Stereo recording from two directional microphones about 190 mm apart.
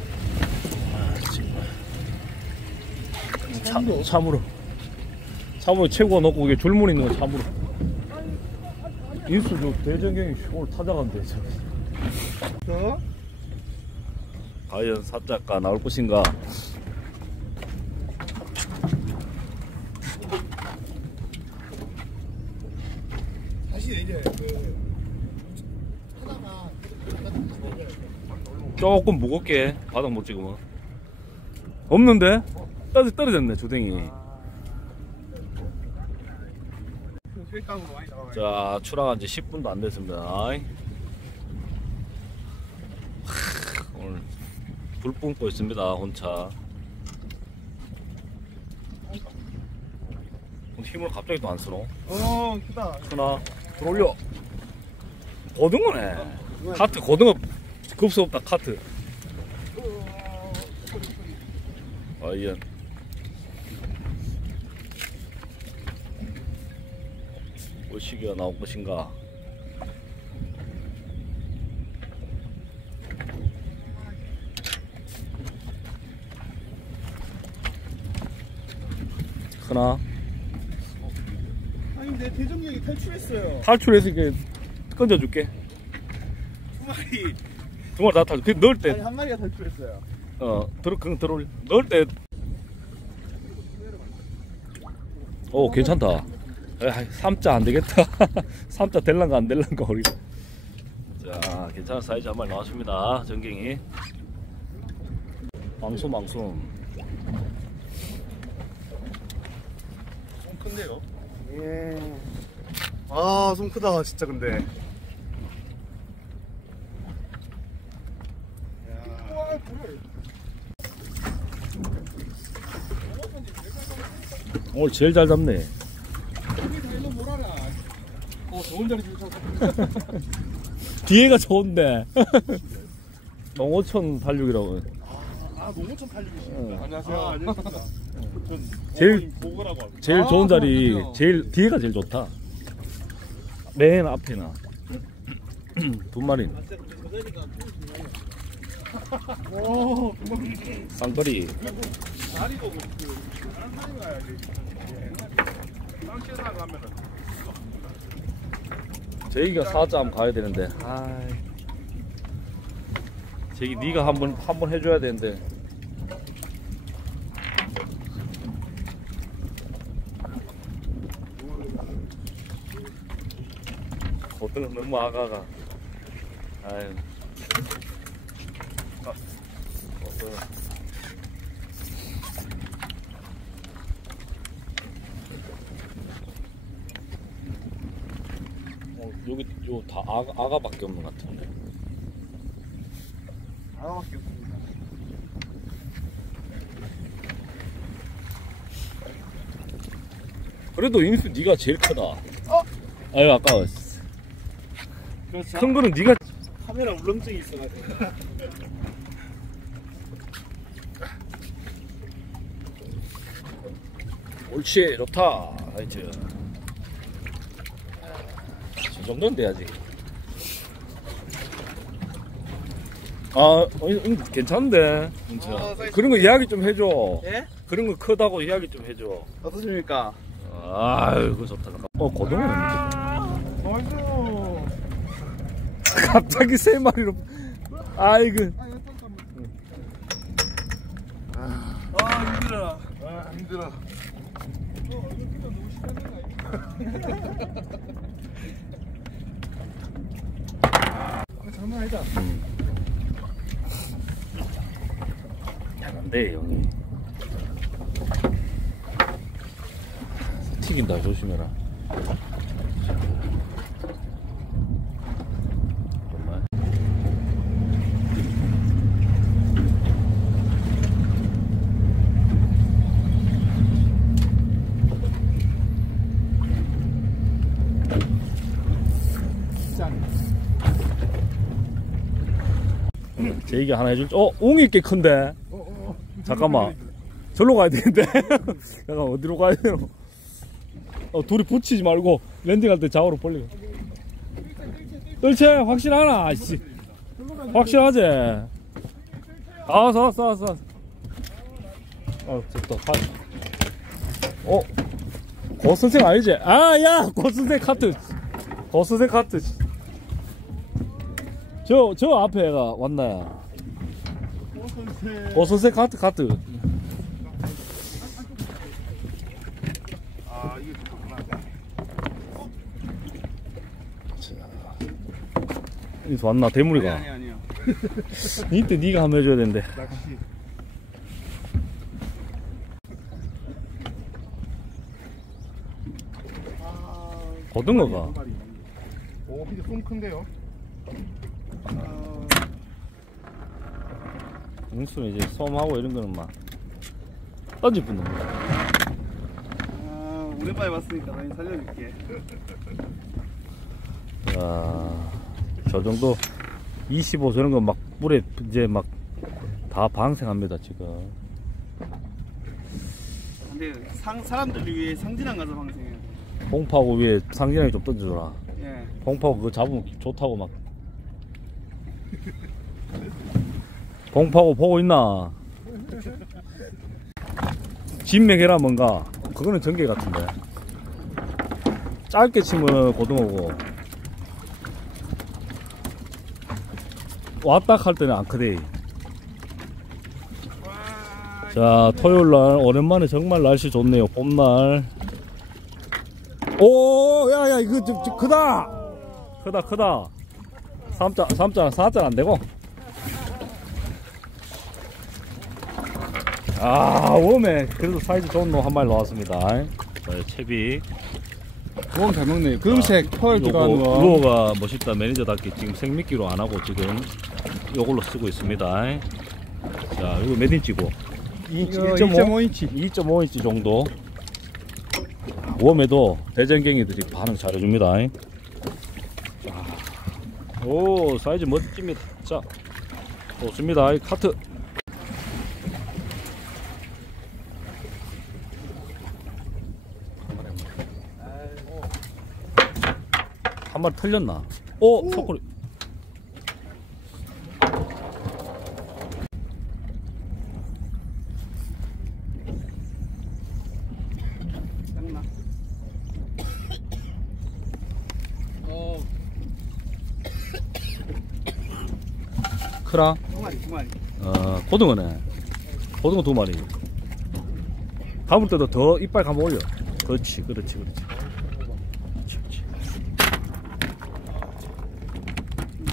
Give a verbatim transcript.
참, 참으로 참으로 최고가 넣고 이게 줄무늬 있는 건 참으로. 인수 저 대전경이 오늘 타자간대. 저? 과연 사자가 나올 것인가? 다시 이제 그 하다가 조금 무겁게 바닥 못 찍으면 없는데? 떨어지, 떨어졌네 조댕이. 자, 출하가 이제 십 분도 안 됐습니다. 오늘 불 뿜고 있습니다. 혼차. 힘을 갑자기 또 안 쓰노? 어, 크다. 크나? 들어올려. 고등어네. 카트, 고등어 급수 없다, 카트. 과연. 무엇이기가 나올 것인가? 크나? 아니 내 대전경이 탈출했어요. 탈출했으니까 건져줄게. 두 마리. 두 마리 다 탈출. 그 넣을 때. 아니 한 마리가 탈출했어요. 어, 들어 그냥 들어올. 넣을 때. 오 괜찮다. 삼자 안 되겠다. 삼자 될란가 안 될란가 우리. 자, 괜찮은 사이즈 한 마리 나왔습니다. 전갱이. 망순 망순. 손 큰데요? 예. 아, 손 크다 진짜 근데. 야. 오늘 제일 잘 잡네. 어, 좋은 자리 주셔서. 뒤에가 좋은데. 농어촌 팔육이라고. 아, 아 농어촌 팔육이십니까? 어. 안녕하세요. 아, 안녕하십니까. 전 제일 보고라고 합니다. 제일 좋은 아, 자리, 그렇군요. 제일 뒤에가 제일 좋다. 맨 앞에나 두 마리. 오, 쌍거리. 다리도 그 다른 사람이 가야지. 쌍시에다 가면은. 저희가 사자 한번 가야 되는데. 아이. 저기 네가 한번 한번 해줘야 되는데. 고등은 너무 아가가. 아유. 아, 고등. 여기 요 다 아가, 아가밖에 없는 것 같은데. 아가밖에 없습니다. 그래도 인수 네가 제일 크다. 어? 아유 아까웠어. 그렇죠? 큰 거는 네가 카메라 울렁증이 있어가지고. 옳지 좋다. 하여튼 이 정도는 돼야지. 아, 괜찮은데 진짜. 아, 그런 거 이야기 좀 해줘. 예? 그런 거 크다고 이야기 좀 해줘. 어떠십니까? 아유, 그거 좋다. 어, 고등어. 나이스. 갑자기 세 마리로. 아이고. 아 힘들어. 아 힘들어. 너 얼굴 피도 너무 심한 거 아니야? 아, 장난 아니다. 음. 잘한데 형이. 튀긴다 조심해라. 제 얘기 하나 해줄 줄. 어, 옹이 꽤 큰데. 어, 어, 잠깐만. 절로 가야 되는데. 잠깐 어디로 가야 돼요? 어, 둘이 붙이지 말고 랜딩할 때 좌우로 벌리고. 뜰채 확실하나? 아씨. 확실하지? 아, 서, 서, 서. 어, 됐다. 어, 고선생 아니지? 아, 야, 고선생 카트. 고선생 카트. 저, 저 앞에가 왔나요? 고선생 카트, 카트. 아, 이게 좋구나. 여기서 왔나? 대물이가? 아니, 아니, 아니요. 이때 니가 한번 해줘야 되는데. 낚시. 고등어가. 오, 피디 좀 큰데요? 민수는 이제 솜하고 이런 거는 막 던질 뿐 없다. 아, 오랜만에 왔으니까 많이 살려줄게. 야, 저 정도 이십오 저런 거 막 물에 이제 막 다 방생합니다 지금. 근데 상, 사람들 위해 상진항 가서 방생해요. 홍파고 위에 상진항이 좀 던져줘라. 예. 홍파고 그거 잡으면 좋다고 막. 봉파고 보고 있나? 진맥해라 뭔가. 그거는 전개 같은데. 짧게 치면 고등어고 왔다 할 때는 안 크대. 자, 토요일날 오랜만에 정말 날씨 좋네요. 봄날. 오, 야야 이거 좀, 좀 크다. 크다 크다. 삼자 삼자 사자 안 되고. 아, 웜에 그래도 사이즈 좋은 놈 한 마리 나왔습니다. 자, 채비. 웜 잘 먹네. 금색 펄 들어가는 거. 루어가 멋있다. 매니저답게 지금 생미끼로 안 하고 지금 요걸로 쓰고 있습니다. 자, 이거 몇 인치고? 이 점 오 인치. 이 점 오 인치 정도. 웜에도 대전갱이들이 반응 잘해줍니다. 자, 오, 사이즈 멋집니다. 자, 좋습니다. 이 카트. 한 마리 털렸나? 오! 소꼬리. 크라? 두 마리, 두 마리. 어, 고등어네. 고등어 두 마리. 감을 때도 더 이빨 감아 올려. 그렇지, 그렇지, 그렇지.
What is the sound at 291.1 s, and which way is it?
Speech, 25° left (ahead or behind).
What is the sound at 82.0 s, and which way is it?
Vehicle, 70° left (ahead or behind).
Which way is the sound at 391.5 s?
35° left (ahead or behind).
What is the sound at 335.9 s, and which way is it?
Boat, 50° left (ahead or behind).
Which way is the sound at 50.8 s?
10° left (ahead or behind).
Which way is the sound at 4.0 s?
20° left (ahead or behind).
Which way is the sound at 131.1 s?
35° left (ahead or behind).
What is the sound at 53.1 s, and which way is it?
Speech, 15° left (ahead or behind).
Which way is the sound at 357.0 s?
15° left (ahead or behind).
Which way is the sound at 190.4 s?
30° left (ahead or behind).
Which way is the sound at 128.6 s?
30° left (ahead or behind).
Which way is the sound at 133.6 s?
5° left (ahead or behind).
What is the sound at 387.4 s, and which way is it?
Speech, 25° left (ahead or behind).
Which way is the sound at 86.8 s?
70° left (ahead or behind).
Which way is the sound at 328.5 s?
35° left (ahead or behind).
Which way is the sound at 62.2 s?
10° left (ahead or behind).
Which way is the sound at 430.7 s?
5° left (ahead or behind).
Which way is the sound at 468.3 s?
15° left (ahead or behind).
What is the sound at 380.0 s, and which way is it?
Speech, 5° left (ahead or behind).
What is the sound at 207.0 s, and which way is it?
Speech, 10° right (ahead or behind).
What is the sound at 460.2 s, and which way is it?
Cough, 50° left (ahead or behind).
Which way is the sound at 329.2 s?
10° left (ahead or behind).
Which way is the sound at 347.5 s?
5° left (ahead or behind).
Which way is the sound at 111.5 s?
10° left (ahead or behind).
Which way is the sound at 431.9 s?
Centre (ahead or behind).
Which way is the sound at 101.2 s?
10° left (ahead or behind).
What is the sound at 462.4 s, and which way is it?
Dishes, 30° left (ahead or behind).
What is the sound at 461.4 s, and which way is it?
Vehicle, 40° left (ahead or behind).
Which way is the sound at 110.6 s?
80° left.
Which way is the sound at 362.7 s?
10° left (ahead or behind).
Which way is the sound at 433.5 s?
Centre (ahead or behind).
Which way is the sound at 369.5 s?
30° left (ahead or behind).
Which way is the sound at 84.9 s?
10° left (ahead or behind).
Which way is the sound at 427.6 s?
40° left (ahead or behind).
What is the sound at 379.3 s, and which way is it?
Speech, 20° left (ahead or behind).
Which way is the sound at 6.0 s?
Centre (ahead or behind).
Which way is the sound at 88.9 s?
25° left (ahead or behind).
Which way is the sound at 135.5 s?
45° right (ahead or behind).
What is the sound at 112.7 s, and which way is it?
Speech, centre (ahead or behind).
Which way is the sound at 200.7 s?
15° left (ahead or behind).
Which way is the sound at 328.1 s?
15° left (ahead or behind).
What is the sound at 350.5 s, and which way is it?
Speech, centre (ahead or behind).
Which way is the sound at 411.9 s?
15° right (ahead or behind).